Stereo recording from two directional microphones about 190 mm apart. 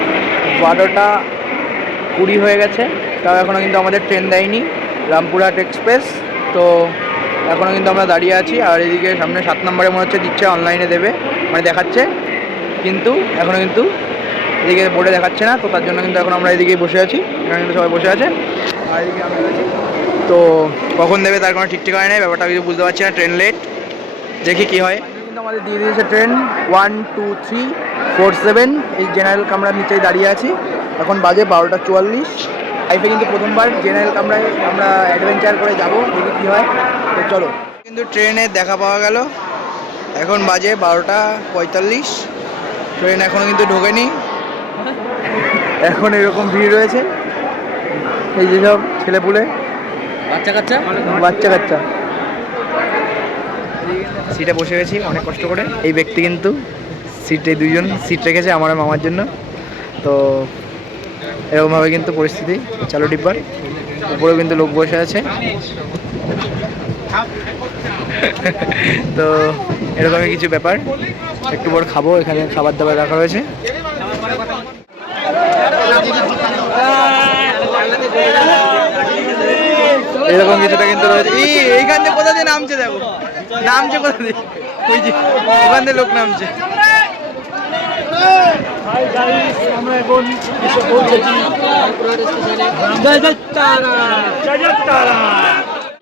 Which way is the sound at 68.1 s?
5° right (ahead or behind).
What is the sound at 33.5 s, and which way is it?
Speech, 20° right (ahead or behind).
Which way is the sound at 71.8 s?
25° left (ahead or behind).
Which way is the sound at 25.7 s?
15° right (ahead or behind).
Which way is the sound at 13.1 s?
15° right (ahead or behind).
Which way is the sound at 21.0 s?
Centre (ahead or behind).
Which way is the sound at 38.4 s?
15° left (ahead or behind).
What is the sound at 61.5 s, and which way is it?
Speech, 15° right (ahead or behind).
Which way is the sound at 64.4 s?
15° right (ahead or behind).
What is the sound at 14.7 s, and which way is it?
Speech, 15° right (ahead or behind).